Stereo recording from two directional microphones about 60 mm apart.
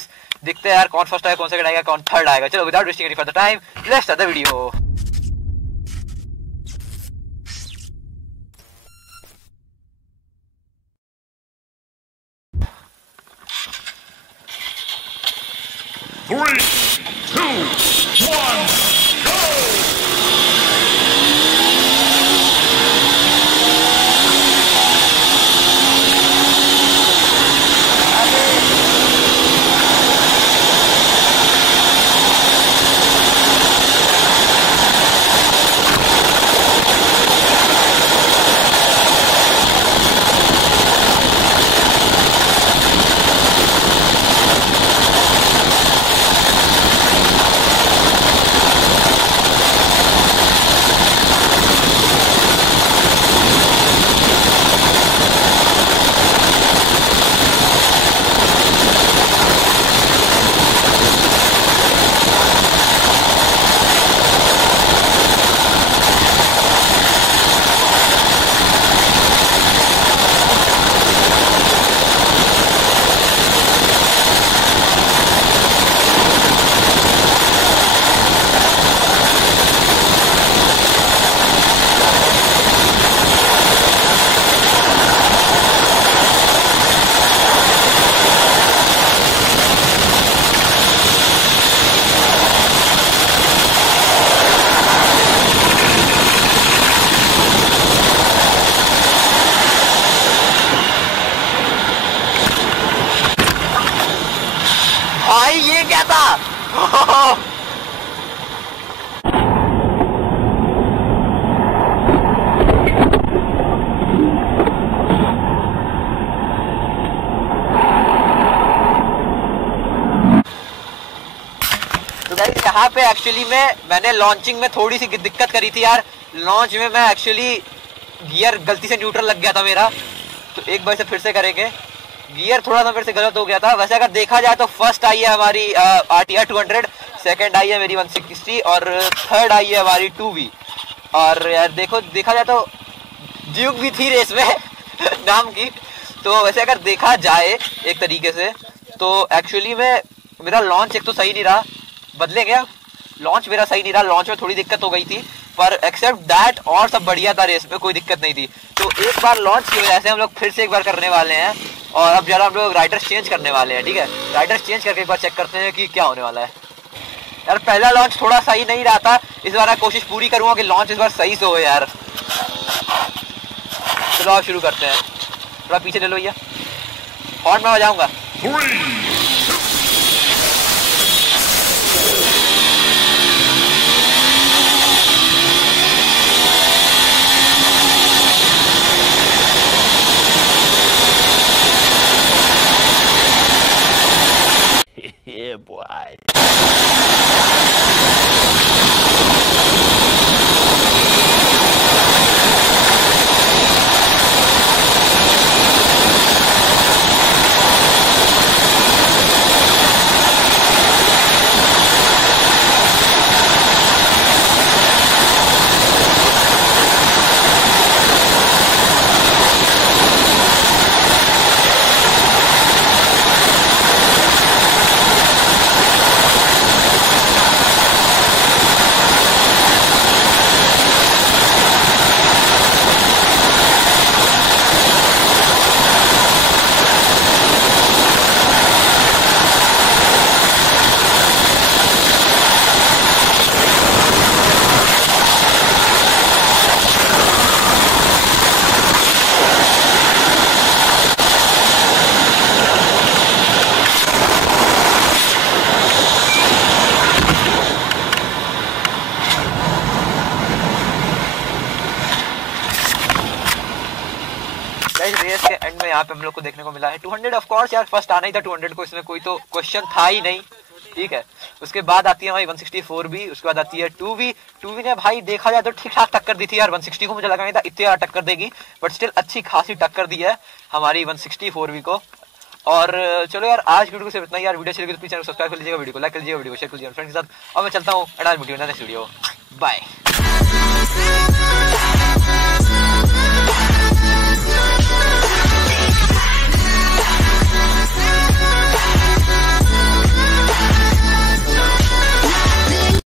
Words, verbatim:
देखते हैं यार कौन फर्स्ट आएगा, कौन सेकंड आएगा, कौन थर्ड आएगा। चलो without wasting any further time let's start the video. Three, two, one, go! भाई ये क्या था? तो गाइस यहाँ पे एक्चुअली में मैंने लॉन्चिंग में थोड़ी सी दिक्कत करी थी यार। लॉन्च में मैं एक्चुअली गियर गलती से न्यूट्रल लग गया था मेरा, तो एक बार से फिर से करेंगे। गियर थोड़ा सा मेरे से गलत हो गया था। वैसे अगर देखा जाए तो फर्स्ट आई है हमारी R T R two hundred, second आई है मेरी वन सिक्सटी और थर्ड आई है हमारी टू वी। और यार देखो देखा जाए तो ड्यूक भी थी रेस में नाम की। तो वैसे अगर देखा जाए एक तरीके से तो एक्चुअली में मेरा लॉन्च एक तो सही नहीं रहा, बदले गया लॉन्च मेरा सही नहीं रहा। लॉन्च में थोड़ी दिक्कत हो गई थी, पर एक्सेप्ट दैट और सब बढ़िया था, रेस में कोई दिक्कत नहीं थी। तो एक बार लॉन्च की वजह से हम लोग फिर से एक बार करने वाले हैं और अब जरा हम लोग राइडर्स चेंज करने वाले हैं। ठीक है, राइडर्स चेंज करके एक बार चेक करते हैं कि क्या होने वाला है। यार पहला लॉन्च थोड़ा सही नहीं रहा था, इस बार कोशिश पूरी करूंगा कि लॉन्च इस बार सही से हो यार। चलो आप शुरू करते हैं, थोड़ा पीछे ले लो भैया, हॉर्न में बजाऊंगा। Yeah, boy. रेस के एंड में यहाँ पे हम लोग को देखने को मिला है टू हंड्रेड। ऑफ कोर्स यार फर्स्ट आना ही था टू हंड्रेड को, इसमें कोई तो क्वेश्चन था ही नहीं, ठीक है। उसके बाद आती है हमारी वन सिक्सटी फोर भी, उसके बाद आती है टू वी। टू वी ने भाई देखा जाए तो ठीक ठाक टक्कर दी थी यार, वन सिक्सटी को मुझे लगा नहीं था इतनी ज्यादा टक्कर देगी, बट स्टिल अच्छी खासी टक्कर दी है हमारी वन सिक्सटी फोर वी को। और चलो यार आज वीडियो को सिर्फ इतना ही यार, वीडियो अच्छी लगी तो प्लीज चैनल को सब्सक्राइब कर लीजिएगा, वीडियो को लाइक कर लीजिएगा, वीडियो को शेयर कीजिएगा फ्रेंड्स के साथ। और मैं चलता हूँ एंड आज नेक्स्ट वीडियो, बाय।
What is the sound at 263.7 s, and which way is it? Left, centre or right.
Vehicle, centre.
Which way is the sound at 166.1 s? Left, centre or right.
Centre.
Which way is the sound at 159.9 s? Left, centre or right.
Left.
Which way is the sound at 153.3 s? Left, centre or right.
Centre.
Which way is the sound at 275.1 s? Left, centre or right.
Centre.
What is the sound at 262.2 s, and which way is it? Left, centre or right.
Vehicle, centre.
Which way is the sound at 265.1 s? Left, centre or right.
Centre.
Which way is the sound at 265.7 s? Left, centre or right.
Centre.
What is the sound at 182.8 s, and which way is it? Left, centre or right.
Vehicle, centre.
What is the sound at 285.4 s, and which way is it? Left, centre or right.
A man's voice, centre.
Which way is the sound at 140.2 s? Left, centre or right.
Left.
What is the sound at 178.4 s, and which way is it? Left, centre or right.
Speech, centre.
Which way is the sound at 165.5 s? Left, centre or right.
Centre.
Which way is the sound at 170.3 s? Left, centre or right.
Left.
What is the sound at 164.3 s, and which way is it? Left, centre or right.
Speech, centre.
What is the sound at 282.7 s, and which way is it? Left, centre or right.
Speech, centre.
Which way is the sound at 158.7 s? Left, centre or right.
Centre.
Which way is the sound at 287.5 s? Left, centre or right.
Left.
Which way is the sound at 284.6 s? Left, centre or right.
Left.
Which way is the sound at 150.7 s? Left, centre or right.
Left.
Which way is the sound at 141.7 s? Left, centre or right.
Left.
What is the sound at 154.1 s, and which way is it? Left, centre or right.
Speech, left.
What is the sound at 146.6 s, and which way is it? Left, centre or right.
Speech, centre.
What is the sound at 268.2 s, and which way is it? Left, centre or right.
Speech, centre.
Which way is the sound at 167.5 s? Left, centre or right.
Centre.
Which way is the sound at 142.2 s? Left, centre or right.
Centre.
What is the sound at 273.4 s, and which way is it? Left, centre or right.
Speech, centre.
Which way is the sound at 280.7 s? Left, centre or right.
Left.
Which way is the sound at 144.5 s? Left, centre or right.
Centre.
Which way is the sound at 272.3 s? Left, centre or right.
Centre.